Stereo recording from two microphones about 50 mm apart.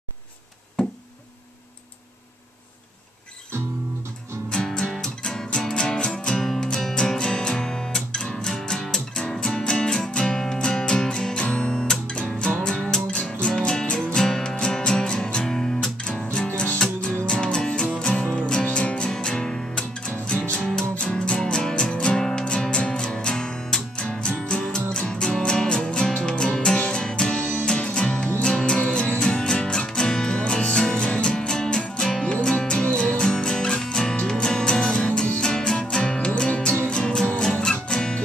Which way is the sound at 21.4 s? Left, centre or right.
Centre.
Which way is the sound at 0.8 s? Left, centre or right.
Centre.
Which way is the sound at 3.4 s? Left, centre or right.
Right.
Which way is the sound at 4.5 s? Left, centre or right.
Centre.